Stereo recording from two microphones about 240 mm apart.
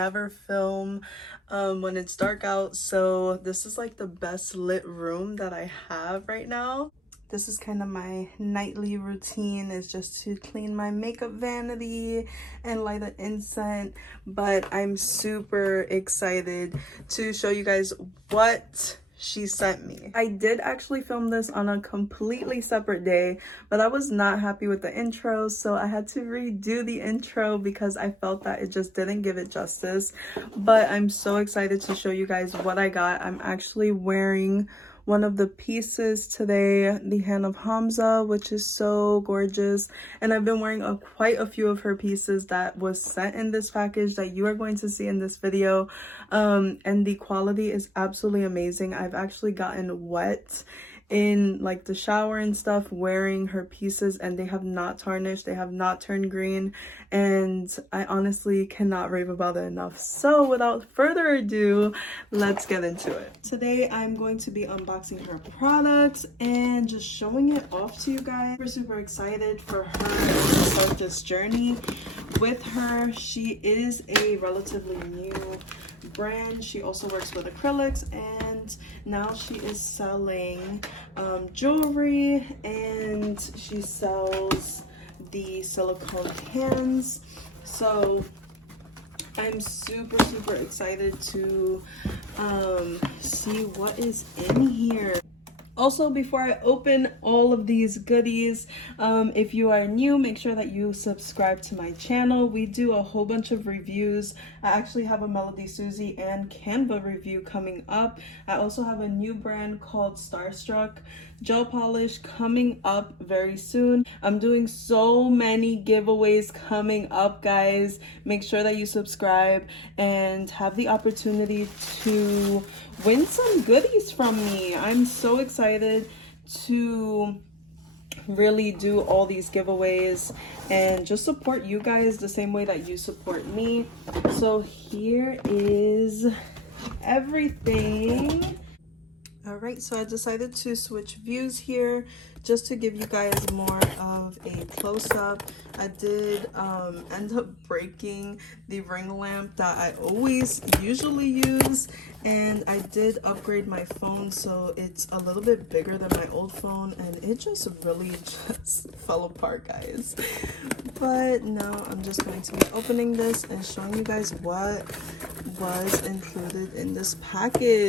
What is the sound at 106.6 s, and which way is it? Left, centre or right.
Speech, left.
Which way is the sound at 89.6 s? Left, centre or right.
Centre.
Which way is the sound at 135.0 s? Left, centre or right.
Left.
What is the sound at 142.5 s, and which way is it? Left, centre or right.
Speech, left.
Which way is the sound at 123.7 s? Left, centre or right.
Left.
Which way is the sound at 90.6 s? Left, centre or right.
Left.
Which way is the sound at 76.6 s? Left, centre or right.
Left.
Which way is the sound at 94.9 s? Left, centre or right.
Left.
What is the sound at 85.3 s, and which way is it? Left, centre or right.
Speech, left.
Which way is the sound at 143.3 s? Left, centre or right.
Centre.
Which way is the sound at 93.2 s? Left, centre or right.
Left.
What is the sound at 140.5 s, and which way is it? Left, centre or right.
Speech, left.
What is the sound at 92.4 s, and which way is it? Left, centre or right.
Speech, left.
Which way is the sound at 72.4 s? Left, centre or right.
Left.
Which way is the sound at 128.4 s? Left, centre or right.
Left.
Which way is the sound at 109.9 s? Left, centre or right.
Left.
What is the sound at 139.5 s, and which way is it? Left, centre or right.
Speech, centre.